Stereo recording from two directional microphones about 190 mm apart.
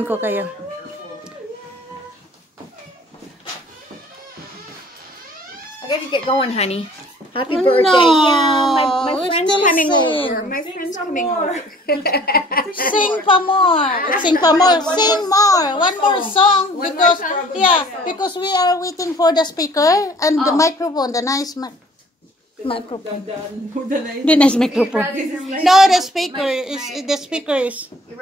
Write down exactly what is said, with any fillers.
ko kayo. I gotta get going, honey. Happy oh, birthday. No. Yeah, my, my friend's coming sing. over. My sing friend's coming more. over. Sing pa more. Sing pa more. Sing more. One more song. One because more song yeah, song. because we are waiting for the speaker and oh. the microphone, the nice mic. Microphone. The, the, the, the nice microphone. No, the speaker is the speakers.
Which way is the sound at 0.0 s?
10° right (ahead or behind).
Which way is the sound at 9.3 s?
40° left (ahead or behind).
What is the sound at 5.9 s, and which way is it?
Speech, 25° left (ahead or behind).